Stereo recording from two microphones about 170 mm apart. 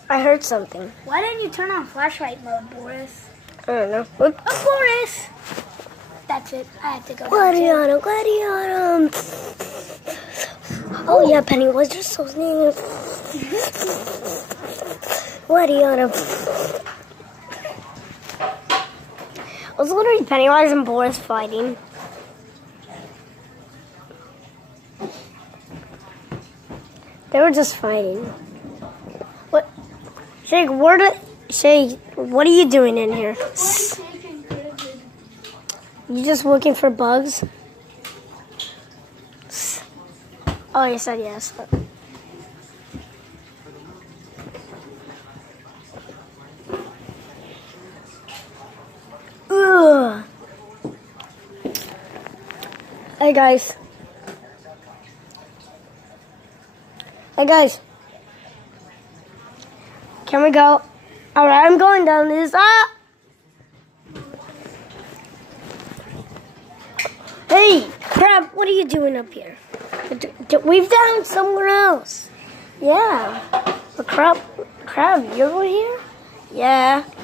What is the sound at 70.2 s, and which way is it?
Speech, 35° right (ahead or behind).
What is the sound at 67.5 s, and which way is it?
Speech, 25° right (ahead or behind).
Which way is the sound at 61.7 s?
15° left (ahead or behind).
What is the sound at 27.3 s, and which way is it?
Speech, 15° right (ahead or behind).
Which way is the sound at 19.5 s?
5° right (ahead or behind).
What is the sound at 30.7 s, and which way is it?
Speech, 5° right (ahead or behind).